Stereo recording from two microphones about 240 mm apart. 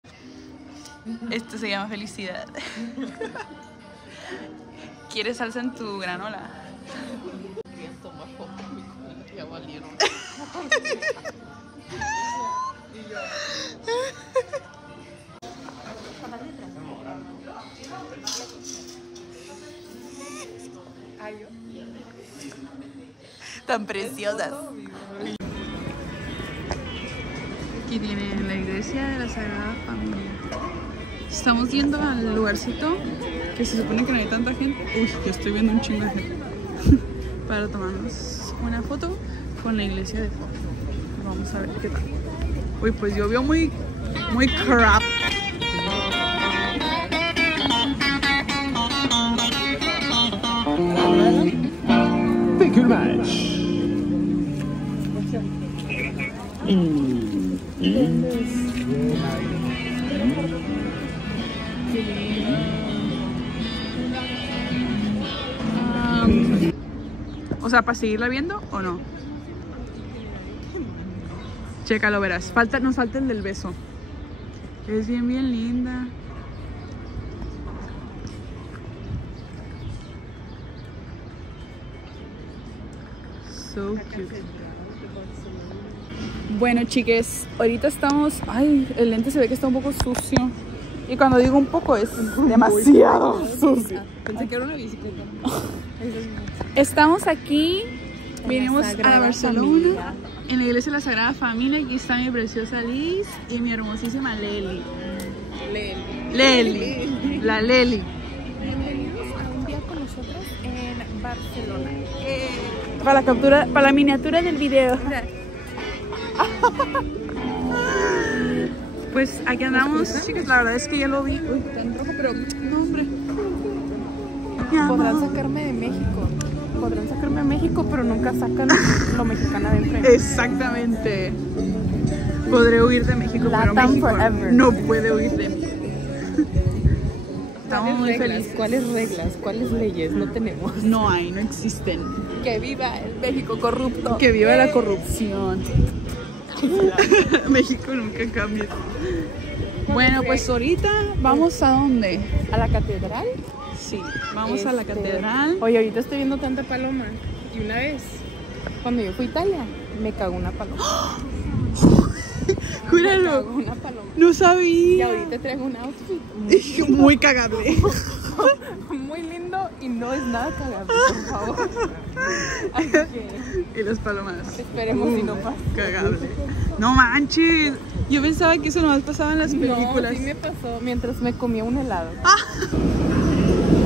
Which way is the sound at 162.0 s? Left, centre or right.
Centre.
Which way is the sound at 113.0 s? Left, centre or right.
Centre.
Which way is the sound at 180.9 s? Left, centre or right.
Centre.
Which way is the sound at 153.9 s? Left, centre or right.
Right.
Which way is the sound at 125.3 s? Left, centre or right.
Right.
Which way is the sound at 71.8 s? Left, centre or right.
Centre.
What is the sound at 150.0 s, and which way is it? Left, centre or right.
A woman's voice, centre.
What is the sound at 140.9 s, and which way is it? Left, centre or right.
A woman's voice, right.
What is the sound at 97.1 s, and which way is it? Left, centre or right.
Speech, centre.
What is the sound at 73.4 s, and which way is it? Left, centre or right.
Speech, centre.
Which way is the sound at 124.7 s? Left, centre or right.
Centre.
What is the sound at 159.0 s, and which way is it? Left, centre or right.
A woman's voice, centre.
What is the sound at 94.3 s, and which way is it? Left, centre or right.
Speech, centre.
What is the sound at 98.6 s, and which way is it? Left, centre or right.
Speech, right.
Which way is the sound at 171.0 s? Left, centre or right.
Centre.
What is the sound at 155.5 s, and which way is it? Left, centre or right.
A woman's voice, centre.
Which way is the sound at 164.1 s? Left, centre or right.
Right.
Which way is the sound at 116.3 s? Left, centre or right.
Centre.